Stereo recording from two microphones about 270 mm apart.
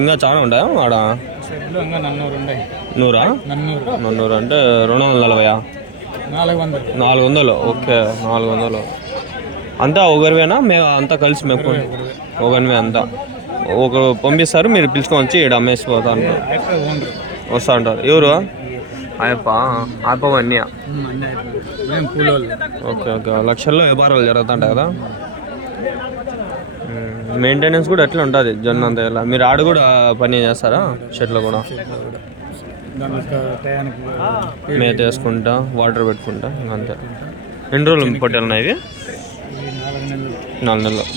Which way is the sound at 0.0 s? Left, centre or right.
Right.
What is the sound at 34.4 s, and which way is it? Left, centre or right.
Speech, right.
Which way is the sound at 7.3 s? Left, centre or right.
Centre.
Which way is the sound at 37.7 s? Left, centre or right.
Centre.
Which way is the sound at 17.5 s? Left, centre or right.
Centre.